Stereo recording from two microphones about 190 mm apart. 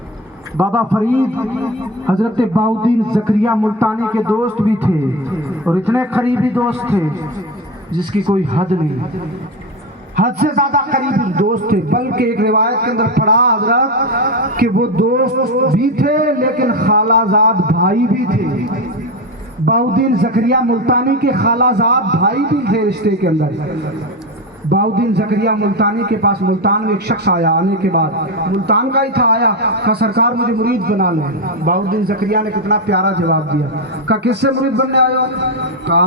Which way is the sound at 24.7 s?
60° right (ahead or behind).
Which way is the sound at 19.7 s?
55° right (ahead or behind).